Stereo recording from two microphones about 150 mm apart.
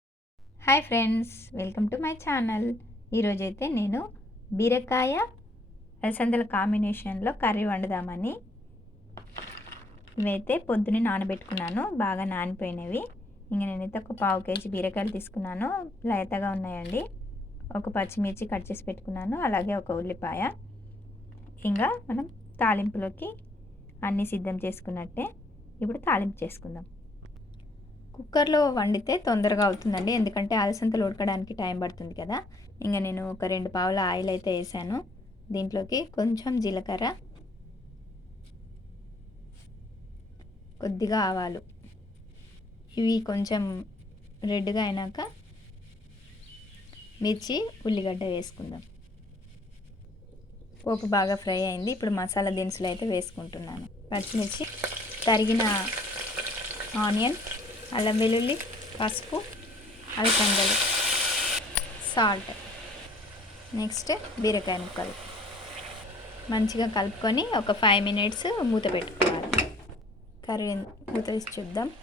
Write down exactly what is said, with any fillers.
Hi friends, welcome to my channel. ఈరోజైతే నేను బీరకాయ అలసందల కాంబినేషన్లో కర్రీ వండుదామని ఇవైతే పొద్దున్నే నానబెట్టుకున్నాను. బాగా నానిపోయినవి. ఇంక నేనైతే ఒక పావు కేజీ బీరకాయలు తీసుకున్నాను. లేతగా ఉన్నాయండి. ఒక పచ్చిమిర్చి కట్ చేసి పెట్టుకున్నాను. అలాగే ఒక ఉల్లిపాయ. ఇంకా మనం తాలింపులోకి అన్నీ సిద్ధం చేసుకున్నట్టే ఇప్పుడు తాలింపు చేసుకుందాం. కుక్కర్లో వండితే తొందరగా అవుతుందండి, ఎందుకంటే అలసందలు ఉడకడానికి టైం పడుతుంది కదా. ఇంకా నేను ఒక రెండు పావుల ఆయిల్ అయితే వేసాను. దీంట్లోకి కొంచెం జీలకర్ర, కొద్దిగా ఆవాలు, ఇవి కొంచెం రెడ్గా అయినాక మిర్చి, ఉల్లిగడ్డ వేసుకుందాం. పోపు బాగా ఫ్రై అయింది. ఇప్పుడు మసాలా దినుసులు అయితే వేసుకుంటున్నాను. పచ్చిమిర్చి, తరిగిన ఆనియన్, అల్లం వెల్లుల్లి, పసుపు, అలసందలు, సాల్ట్, నెక్స్ట్ బీరకాయ ముక్కలు మంచిగా కలుపుకొని ఒక ఫైవ్ మినిట్స్ మూత పెట్టుకోవాలి. కర్రీ మూత వేసి చూద్దాం.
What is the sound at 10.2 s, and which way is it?
A woman's voice, 15° left (ahead or behind).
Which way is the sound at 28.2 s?
25° left (ahead or behind).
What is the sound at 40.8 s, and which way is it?
A woman's voice, 25° left (ahead or behind).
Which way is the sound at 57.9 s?
35° left (ahead or behind).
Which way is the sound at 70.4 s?
25° left (ahead or behind).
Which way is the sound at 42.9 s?
25° left (ahead or behind).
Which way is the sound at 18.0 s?
15° left (ahead or behind).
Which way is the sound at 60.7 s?
Centre (ahead or behind).